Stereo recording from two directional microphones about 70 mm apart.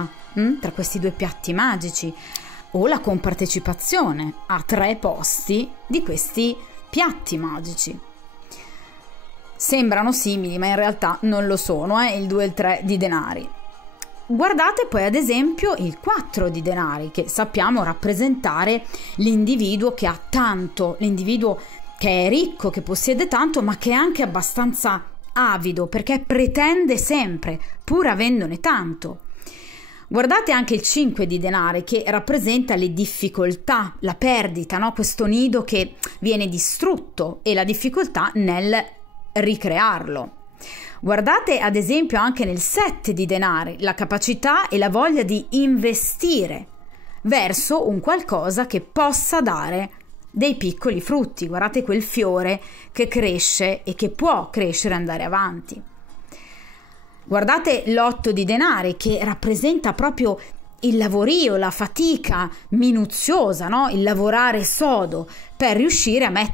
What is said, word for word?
hm? tra questi due piatti magici, o la compartecipazione a tre posti di questi piatti magici. Sembrano simili, ma in realtà non lo sono, eh? il due e il tre di denari. Guardate poi ad esempio il quattro di denari, che sappiamo rappresentare l'individuo che ha tanto, l'individuo che è ricco, che possiede tanto, ma che è anche abbastanza avido, perché pretende sempre, pur avendone tanto. Guardate anche il cinque di denari, che rappresenta le difficoltà, la perdita, no? Questo nido che viene distrutto e la difficoltà nel ricrearlo. Guardate ad esempio anche nel sette di denari, la capacità e la voglia di investire verso un qualcosa che possa dare dei piccoli frutti. Guardate quel fiore che cresce e che può crescere e andare avanti. Guardate l'otto di denari, che rappresenta proprio il lavorio, la fatica minuziosa, no? Il lavorare sodo per riuscire a mettere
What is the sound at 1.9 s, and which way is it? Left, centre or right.
Speech, left.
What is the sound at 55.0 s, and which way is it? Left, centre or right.
Speech, left.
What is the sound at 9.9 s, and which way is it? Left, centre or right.
Speech, left.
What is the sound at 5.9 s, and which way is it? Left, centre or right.
Speech, left.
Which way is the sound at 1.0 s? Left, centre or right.
Left.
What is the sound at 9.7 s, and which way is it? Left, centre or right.
Speech, left.